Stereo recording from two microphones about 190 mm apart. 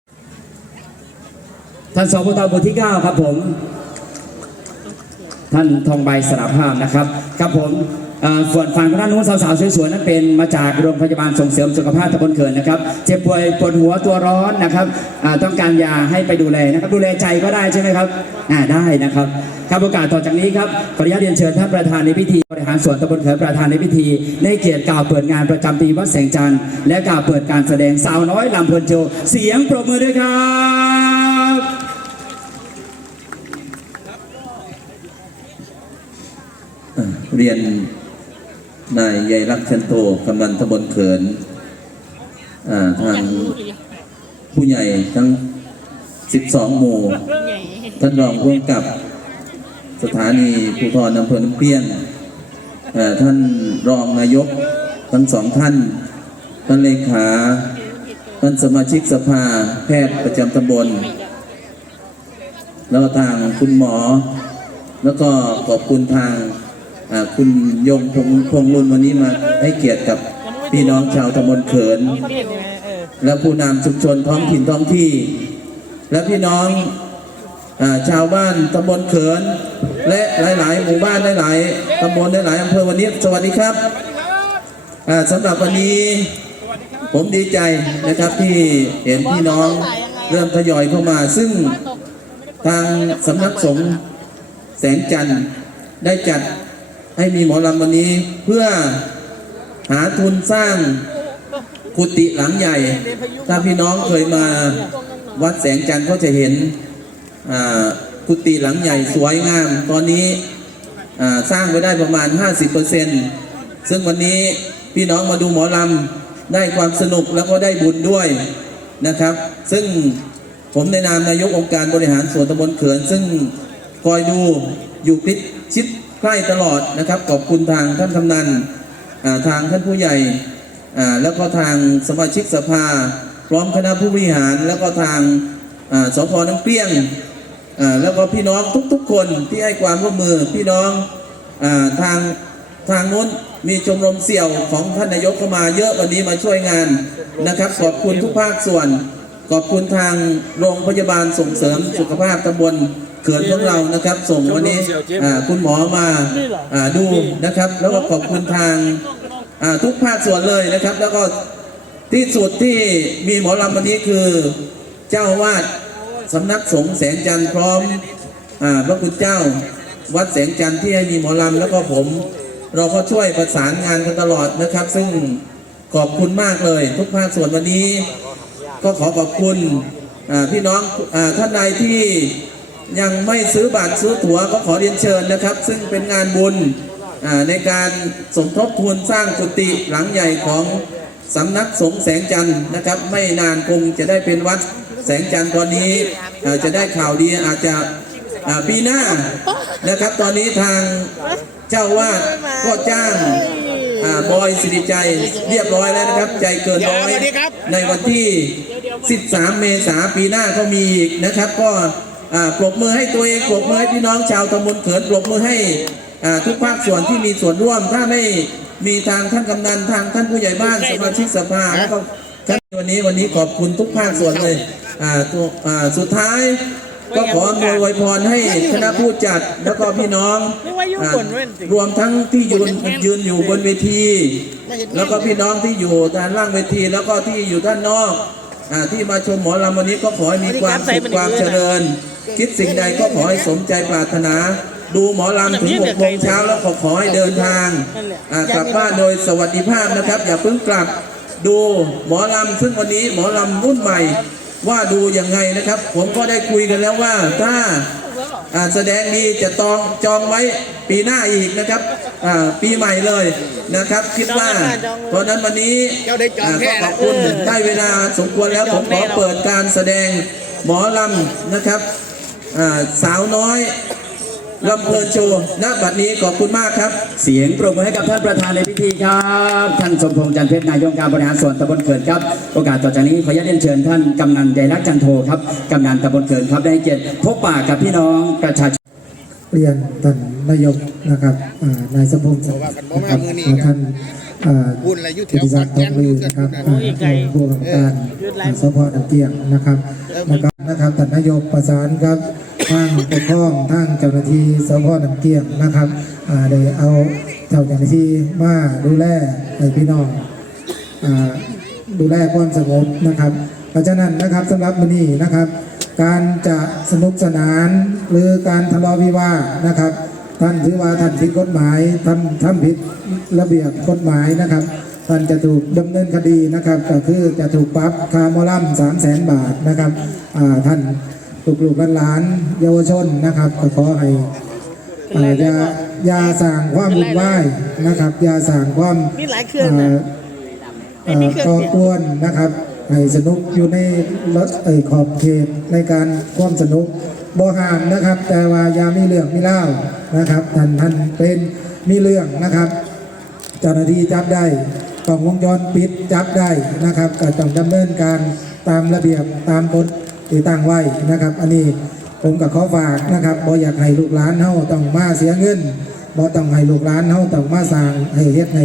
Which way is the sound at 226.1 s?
15° left (ahead or behind).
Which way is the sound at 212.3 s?
15° left (ahead or behind).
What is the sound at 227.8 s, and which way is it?
Speech, 15° left (ahead or behind).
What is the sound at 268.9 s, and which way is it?
A man's voice, 5° right (ahead or behind).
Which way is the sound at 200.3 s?
15° left (ahead or behind).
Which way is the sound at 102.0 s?
15° left (ahead or behind).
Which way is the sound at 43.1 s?
30° right (ahead or behind).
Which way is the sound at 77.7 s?
10° left (ahead or behind).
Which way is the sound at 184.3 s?
15° left (ahead or behind).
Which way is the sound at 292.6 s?
55° left (ahead or behind).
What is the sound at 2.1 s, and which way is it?
A man's voice, 15° left (ahead or behind).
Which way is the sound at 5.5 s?
15° left (ahead or behind).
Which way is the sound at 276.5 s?
15° left (ahead or behind).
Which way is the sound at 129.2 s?
10° left (ahead or behind).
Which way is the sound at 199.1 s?
20° right (ahead or behind).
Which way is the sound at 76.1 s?
15° left (ahead or behind).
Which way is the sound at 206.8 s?
40° left (ahead or behind).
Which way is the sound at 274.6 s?
10° left (ahead or behind).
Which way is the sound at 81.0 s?
15° left (ahead or behind).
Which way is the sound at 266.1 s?
50° left (ahead or behind).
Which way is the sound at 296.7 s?
5° left (ahead or behind).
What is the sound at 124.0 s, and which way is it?
A man's voice, 15° left (ahead or behind).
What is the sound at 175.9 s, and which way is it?
A man's voice, 15° left (ahead or behind).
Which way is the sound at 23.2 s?
15° left (ahead or behind).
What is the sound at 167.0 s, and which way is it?
A man's voice, 15° left (ahead or behind).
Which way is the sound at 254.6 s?
15° left (ahead or behind).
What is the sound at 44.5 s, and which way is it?
A man's voice, 15° left (ahead or behind).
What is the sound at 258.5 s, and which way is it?
Speech, 15° left (ahead or behind).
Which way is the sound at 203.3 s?
25° right (ahead or behind).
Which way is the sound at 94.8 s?
15° left (ahead or behind).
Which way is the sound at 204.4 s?
15° left (ahead or behind).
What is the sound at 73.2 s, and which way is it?
A man's voice, 15° left (ahead or behind).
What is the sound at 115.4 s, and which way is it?
A man's voice, 10° left (ahead or behind).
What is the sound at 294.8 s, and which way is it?
A man's voice, 50° left (ahead or behind).